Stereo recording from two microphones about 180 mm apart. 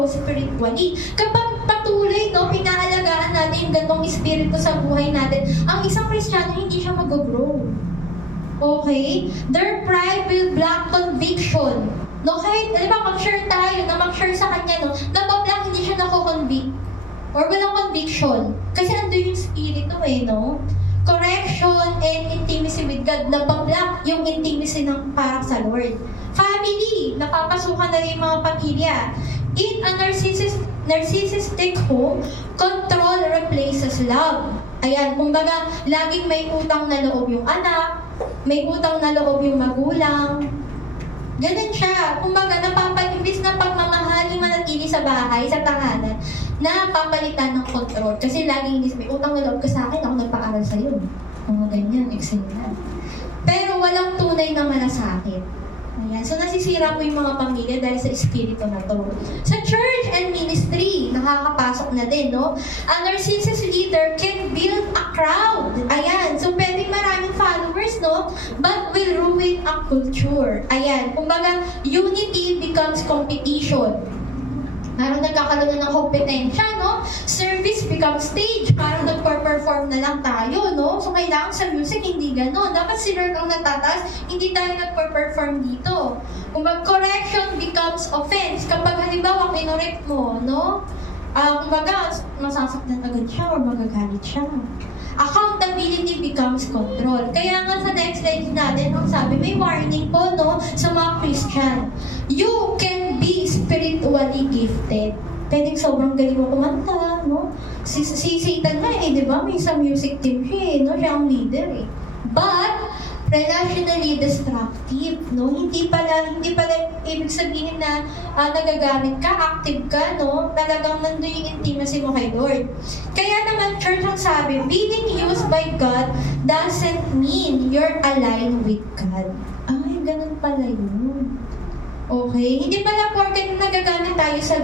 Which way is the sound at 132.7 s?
45° left (ahead or behind).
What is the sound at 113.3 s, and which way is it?
A woman's voice, 45° left (ahead or behind).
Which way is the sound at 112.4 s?
45° left (ahead or behind).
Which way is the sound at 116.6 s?
45° left (ahead or behind).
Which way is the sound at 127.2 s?
45° left (ahead or behind).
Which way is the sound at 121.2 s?
45° left (ahead or behind).